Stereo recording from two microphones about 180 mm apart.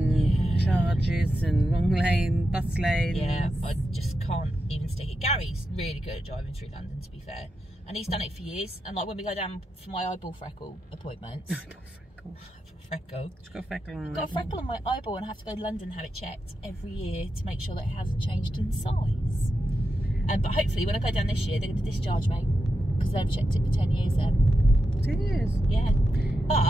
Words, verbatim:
Yeah. Charges and wrong lane, bus lanes. Yeah, I just can't even stick it. Gary's really good at driving through London, to be fair. And he's done it for years. And like when we go down for my eyeball freckle appointments. Eyeball freckle. Freckle. It's got a freckle on I've got a freckle on my eyeball and I have to go to London and have it checked every year to make sure that it hasn't changed in size. Um, but hopefully when I go down this year, they're going to discharge me because they've checked it for ten years then. ten years? Yeah. But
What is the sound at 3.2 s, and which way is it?
Speech, 35° left (ahead or behind).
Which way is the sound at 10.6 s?
30° left (ahead or behind).